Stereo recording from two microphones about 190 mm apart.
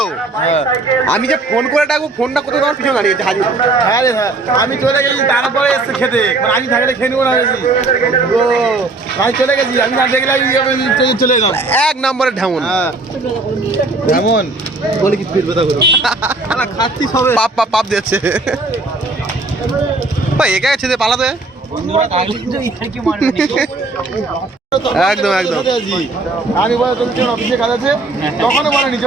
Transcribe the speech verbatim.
আমি যে ফোন করে ডাকবো ফোনটা কোথাও তোমার পিছনে দাঁড়িয়েছে হাজির। হ্যাঁ রে হ্যাঁ আমি চলে গেছি তারপরে এসছে খেতে, মানে আমি থাকলে খেয়ে নেবো না গেছি। ও আমি চলে গেছি, আমি না দেখলে চলে এলাম। এক নম্বরে ঢেমন ঢেমন বলে কি ফিরবে তা করো খাচ্ছি সবে পাপ পাপ পাপ দিচ্ছে ভাই একা ছেড়ে পালাতে একদম একদম। আমি বলে তুমি অফিসে কাজ আছে তখনও বলে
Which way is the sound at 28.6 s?
5° left (ahead or behind).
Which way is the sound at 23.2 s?
10° left (ahead or behind).